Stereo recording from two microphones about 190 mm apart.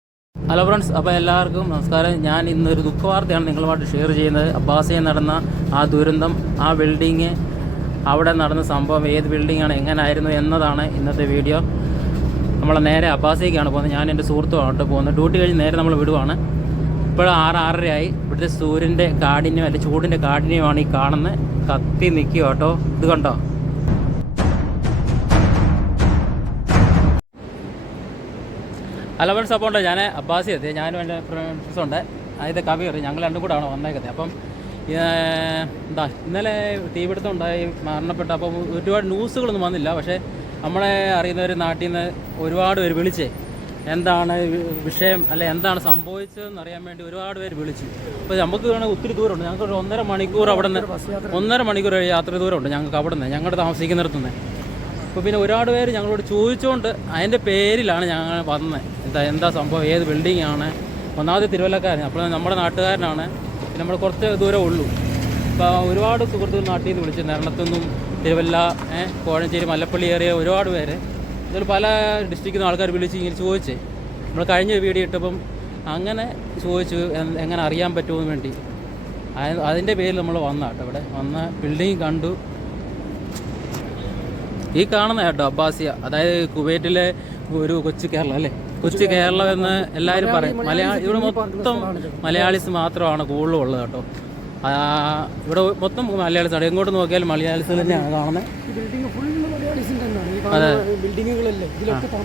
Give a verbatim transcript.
Hello friends, അപ്പോൾ എല്ലാവർക്കും നമസ്കാരം. ഞാൻ ഇന്നൊരു ദുഃഖവാർത്തയാണ് നിങ്ങളുമായിട്ട് ഷെയർ ചെയ്യുന്നത്. അബ്ബാസിയിൽ നടന്ന ആ ദുരന്തം, ആ ബിൽഡിങ്, അവിടെ നടന്ന സംഭവം, ഏത് ബിൽഡിങ്ങാണ്, എങ്ങനെയായിരുന്നു എന്നതാണ് ഇന്നത്തെ വീഡിയോ. നമ്മൾ നേരെ അബ്ബാസിലേക്കാണ് പോകുന്നത്. ഞാൻ എൻ്റെ സുഹൃത്തുമായിട്ട് പോകുന്നത്. ഡ്യൂട്ടി കഴിഞ്ഞ് നേരെ നമ്മൾ വിടുവാണ്. ഇപ്പോൾ ആറ് ആറരയായി. ഇവിടുത്തെ സൂര്യൻ്റെ കാഠിന്യം, അല്ലെങ്കിൽ ചൂടിൻ്റെ കാഠിന്യമാണ് ഈ കാണുന്നത്. കത്തി നിൽക്കുക കേട്ടോ. ഇത് കണ്ടോ? ഹലോ ഫ്രണ്ട്സ്, അപ്പോൾ ഉണ്ട് ഞാൻ അബ്ബാസി എത്തി. ഞാനും എൻ്റെ ഫ്രണ്ട്സുണ്ട്. ആദ്യത്തെ കബീർ, ഞങ്ങൾ രണ്ടും കൂടാണ് വന്നേക്കുന്നത്. അപ്പം എന്താ ഇന്നലെ തീപിടുത്തം ഉണ്ടായി, മരണപ്പെട്ട. അപ്പം ഒരുപാട് ന്യൂസുകളൊന്നും വന്നില്ല. പക്ഷേ നമ്മളെ അറിയുന്നവർ നാട്ടിൽ നിന്ന് ഒരുപാട് പേര് വിളിച്ചേ എന്താണ് വിഷയം, അല്ലെ എന്താണ് സംഭവിച്ചതെന്ന് അറിയാൻ വേണ്ടി ഒരുപാട് പേര് വിളിച്ചു. അപ്പോൾ നമുക്ക് വേണമെങ്കിൽ ഒത്തിരി ദൂരമുണ്ട്. ഞങ്ങൾക്ക് ഒരു ഒന്നര മണിക്കൂർ അവിടെ നിന്ന് ഒന്നര മണിക്കൂർ യാത്ര ദൂരമുണ്ട് ഞങ്ങൾക്ക് അവിടെ നിന്ന്, ഞങ്ങളുടെ താമസിക്കുന്നിടത്തുനിന്ന്. അപ്പോൾ പിന്നെ ഒരുപാട് പേര് ഞങ്ങളോട് ചോദിച്ചുകൊണ്ട് അതിൻ്റെ പേരിലാണ് ഞങ്ങൾ വന്നത്. എന്താ എന്താ സംഭവം, ഏത് ബിൽഡിങ്ങാണ്. ഒന്നാമത് തിരുവല്ലക്കാരൻ, അപ്പോൾ നമ്മുടെ നാട്ടുകാരനാണ്. നമ്മൾ കുറച്ച് ദൂരം ഉള്ളൂ. അപ്പോൾ ഒരുപാട് സുഹൃത്തുക്കൾ നാട്ടിൽ നിന്ന് വിളിച്ച്, എറണാകുളത്തുനിന്നും തിരുവല്ല, കോഴഞ്ചേരി, മല്ലപ്പള്ളി ഏറിയ ഒരുപാട് പേര്, ഇതിൽ പല ഡിസ്ട്രിക്റ്റിൽ നിന്ന് ആൾക്കാർ വിളിച്ച് ഇങ്ങനെ ചോദിച്ചേ. നമ്മൾ കഴിഞ്ഞ വീഡിയോ ഇട്ടപ്പം അങ്ങനെ ചോദിച്ചു എങ്ങനെ അറിയാൻ പറ്റുമെന്ന് വേണ്ടി. അതിൻ്റെ പേരിൽ നമ്മൾ വന്ന കേട്ടോ. ഇവിടെ വന്ന ബിൽഡിങ് കണ്ടു. ഈ കാണുന്ന കേട്ടോ അബ്ബാസിയ, അതായത് കുവൈറ്റിലെ ഒരു കൊച്ചു കേരളം അല്ലേ, കൊച്ചു കേരളം എന്ന് എല്ലാവരും പറയും. മലയാളി ഇവിടെ മൊത്തം മലയാളീസ് മാത്രമാണ് കൂടുതലും ഉള്ളത് കേട്ടോ. ഇവിടെ മൊത്തം മലയാളീസാണ്. എങ്ങോട്ട് നോക്കിയാലും മലയാളീസ് തന്നെയാണ് കാണുന്നത്. അതെ,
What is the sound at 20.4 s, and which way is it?
Speech, 5° right (ahead or behind).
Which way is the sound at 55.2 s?
5° right (ahead or behind).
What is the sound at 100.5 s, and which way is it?
Speech, centre (ahead or behind).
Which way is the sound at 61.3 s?
5° right (ahead or behind).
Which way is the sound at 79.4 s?
Centre (ahead or behind).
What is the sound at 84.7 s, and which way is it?
Speech, 5° right (ahead or behind).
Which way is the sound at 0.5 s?
20° right (ahead or behind).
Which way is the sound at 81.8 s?
Centre (ahead or behind).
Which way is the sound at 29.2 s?
Centre (ahead or behind).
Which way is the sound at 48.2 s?
Centre (ahead or behind).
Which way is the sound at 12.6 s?
5° right (ahead or behind).